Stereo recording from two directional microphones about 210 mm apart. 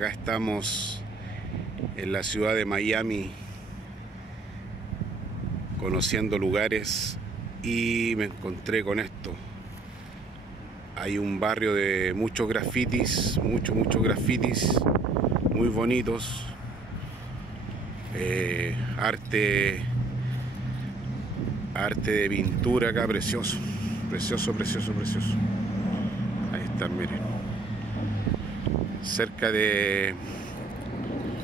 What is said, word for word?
Acá estamos en la ciudad de Miami conociendo lugares y me encontré con esto. Hay un barrio de muchos grafitis, muchos, muchos grafitis, muy bonitos, eh, arte, arte de pintura acá, precioso, precioso, precioso, precioso. Ahí están, miren. Cerca de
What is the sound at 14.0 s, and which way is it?
Speech, centre (ahead or behind).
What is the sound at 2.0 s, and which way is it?
Speech, 5° left (ahead or behind).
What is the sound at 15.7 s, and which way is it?
Speech, 5° left (ahead or behind).